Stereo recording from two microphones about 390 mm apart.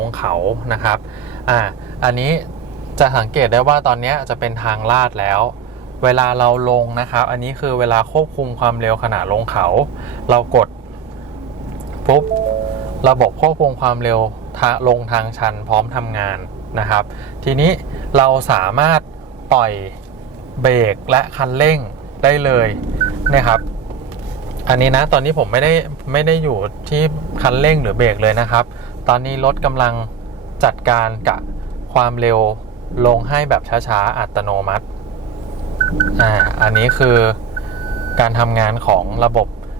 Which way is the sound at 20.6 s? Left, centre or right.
Centre.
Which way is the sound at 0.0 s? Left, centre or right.
Centre.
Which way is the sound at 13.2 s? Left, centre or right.
Centre.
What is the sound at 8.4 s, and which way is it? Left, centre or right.
A man's voice, centre.